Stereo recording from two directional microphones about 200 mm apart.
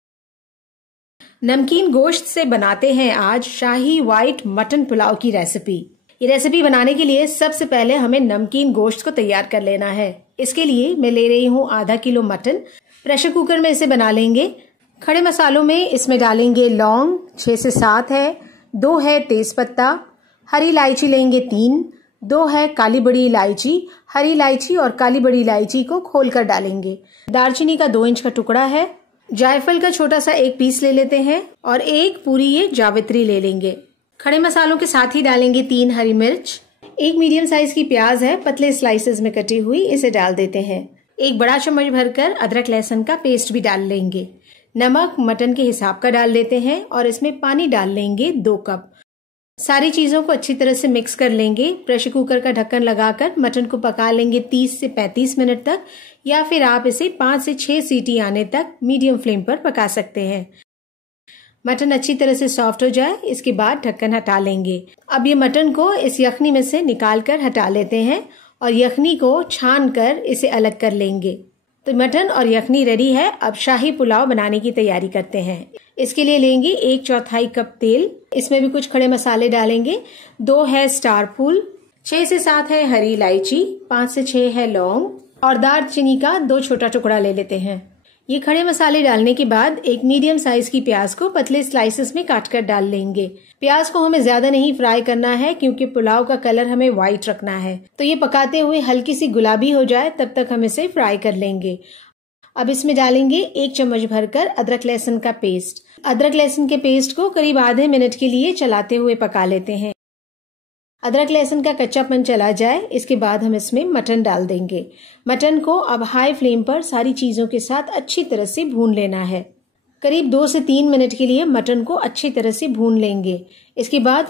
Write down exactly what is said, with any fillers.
नमकीन गोश्त से बनाते हैं आज शाही व्हाइट मटन पुलाव की रेसिपी। ये रेसिपी बनाने के लिए सबसे पहले हमें नमकीन गोश्त को तैयार कर लेना है। इसके लिए मैं ले रही हूँ आधा किलो मटन। प्रेशर कुकर में इसे बना लेंगे। खड़े मसालों में इसमें डालेंगे लौंग छह से सात है, दो है तेज पत्ता, हरी इलायची लेंगे तीन, दो है काली बड़ी इलायची। हरी इलायची और काली बड़ी इलायची को खोलकर डालेंगे। दालचीनी का दो इंच का टुकड़ा है। जायफल का छोटा सा एक पीस ले लेते हैं और एक पूरी ये जावित्री ले लेंगे। खड़े मसालों के साथ ही डालेंगे तीन हरी मिर्च। एक मीडियम साइज की प्याज है पतले स्लाइसेस में कटी हुई, इसे डाल देते हैं। एक बड़ा चम्मच भरकर अदरक लहसुन का पेस्ट भी डाल लेंगे। नमक मटन के हिसाब का डाल देते हैं और इसमें पानी डाल लेंगे दो कप। सारी चीजों को अच्छी तरह से मिक्स कर लेंगे। प्रेशर कुकर का ढक्कन लगाकर मटन को पका लेंगे तीस से पैंतीस मिनट तक, या फिर आप इसे पाँच से छह सीटी आने तक मीडियम फ्लेम पर पका सकते हैं। मटन अच्छी तरह से सॉफ्ट हो जाए इसके बाद ढक्कन हटा लेंगे। अब ये मटन को इस यखनी में से निकाल कर हटा लेते हैं और यखनी को छान कर इसे अलग कर लेंगे। तो मटन और यखनी रेडी है। अब शाही पुलाव बनाने की तैयारी करते हैं। इसके लिए लेंगे एक चौथाई कप तेल। इसमें भी कुछ खड़े मसाले डालेंगे। दो है स्टार फूल, छह से सात है हरी इलायची, पाँच से छह है लौंग और दालचीनी का दो छोटा टुकड़ा ले लेते हैं। ये खड़े मसाले डालने के बाद एक मीडियम साइज की प्याज को पतले स्लाइसेस में काट कर डाल लेंगे। प्याज को हमें ज्यादा नहीं फ्राई करना है क्योंकि पुलाव का कलर हमें व्हाइट रखना है। तो ये पकाते हुए हल्की सी गुलाबी हो जाए तब तक हम इसे फ्राई कर लेंगे। अब इसमें डालेंगे एक चम्मच भरकर अदरक लहसुन का पेस्ट। अदरक लहसुन के पेस्ट को करीब आधे मिनट के लिए चलाते हुए पका लेते हैं। अदरक लहसुन का कच्चापन चला जाए इसके बाद हम इसमें मटन डाल देंगे। मटन को अब हाई फ्लेम पर सारी चीजों के साथ अच्छी तरह से भून लेना है। करीब दो से तीन मिनट के लिए मटन को अच्छी तरह से भून लेंगे। इसके बाद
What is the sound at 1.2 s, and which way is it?
A woman's voice, 50° left (ahead or behind).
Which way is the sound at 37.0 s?
40° left (ahead or behind).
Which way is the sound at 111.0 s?
30° left (ahead or behind).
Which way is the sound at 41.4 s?
50° left (ahead or behind).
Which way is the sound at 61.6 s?
40° left (ahead or behind).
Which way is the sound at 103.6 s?
35° left (ahead or behind).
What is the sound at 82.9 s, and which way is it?
A woman's voice, 45° left (ahead or behind).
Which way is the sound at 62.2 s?
40° left (ahead or behind).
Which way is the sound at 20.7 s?
15° left (ahead or behind).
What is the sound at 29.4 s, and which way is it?
A woman's voice, 45° left (ahead or behind).